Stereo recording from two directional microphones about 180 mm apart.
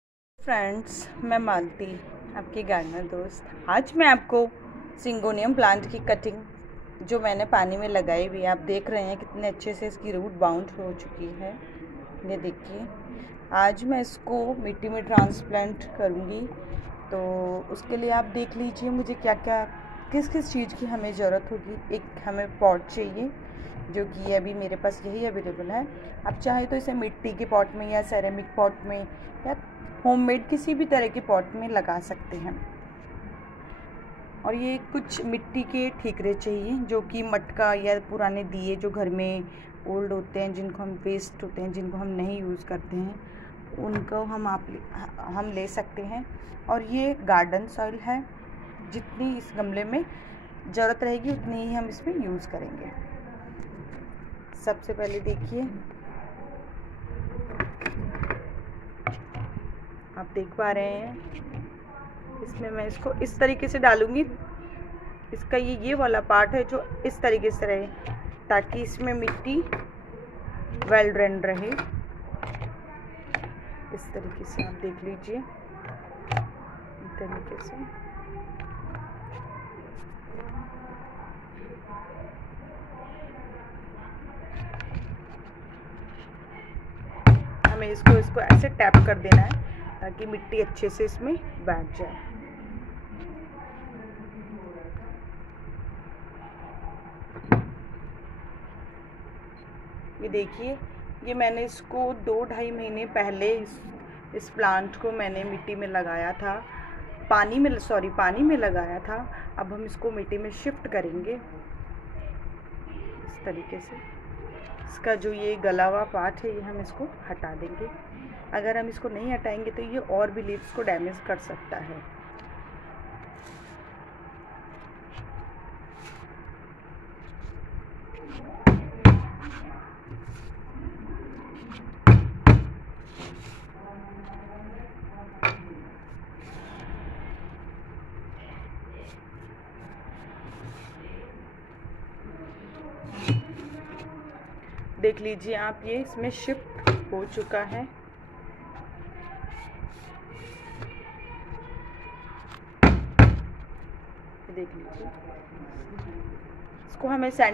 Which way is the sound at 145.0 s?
5° left (ahead or behind).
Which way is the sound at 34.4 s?
20° left (ahead or behind).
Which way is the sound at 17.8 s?
20° left (ahead or behind).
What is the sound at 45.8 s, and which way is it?
A woman's voice, 15° left (ahead or behind).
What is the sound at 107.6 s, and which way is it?
A woman's voice, 10° left (ahead or behind).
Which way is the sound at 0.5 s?
10° left (ahead or behind).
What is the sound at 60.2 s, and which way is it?
A woman's voice, centre (ahead or behind).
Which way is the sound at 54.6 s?
20° left (ahead or behind).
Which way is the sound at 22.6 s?
15° left (ahead or behind).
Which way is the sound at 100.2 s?
20° left (ahead or behind).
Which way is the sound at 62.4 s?
5° left (ahead or behind).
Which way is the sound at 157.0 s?
5° left (ahead or behind).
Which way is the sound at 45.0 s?
15° left (ahead or behind).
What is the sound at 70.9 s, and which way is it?
Speech, 5° left (ahead or behind).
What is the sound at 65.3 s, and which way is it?
A woman's voice, 5° left (ahead or behind).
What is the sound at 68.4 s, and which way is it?
Music, 5° left (ahead or behind).